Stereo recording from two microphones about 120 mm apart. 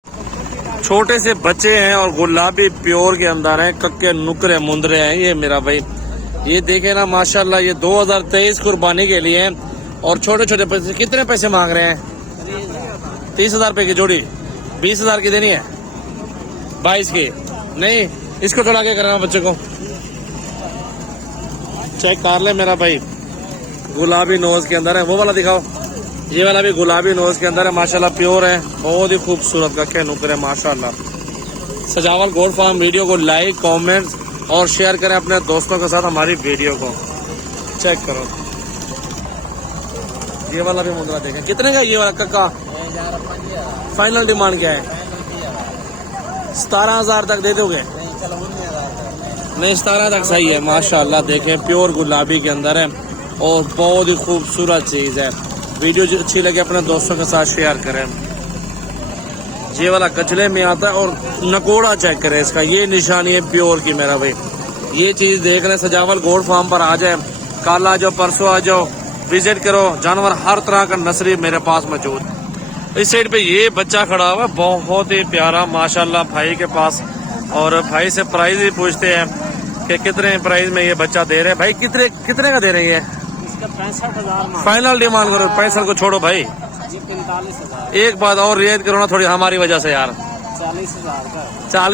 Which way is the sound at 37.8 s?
30° right (ahead or behind).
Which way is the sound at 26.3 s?
50° right (ahead or behind).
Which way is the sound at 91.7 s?
20° right (ahead or behind).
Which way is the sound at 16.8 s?
45° right (ahead or behind).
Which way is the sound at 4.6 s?
60° right (ahead or behind).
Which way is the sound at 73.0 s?
Centre (ahead or behind).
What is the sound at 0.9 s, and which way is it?
Speech, 15° right (ahead or behind).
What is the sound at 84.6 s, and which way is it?
A man's voice, 15° right (ahead or behind).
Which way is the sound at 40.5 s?
25° right (ahead or behind).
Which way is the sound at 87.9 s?
10° right (ahead or behind).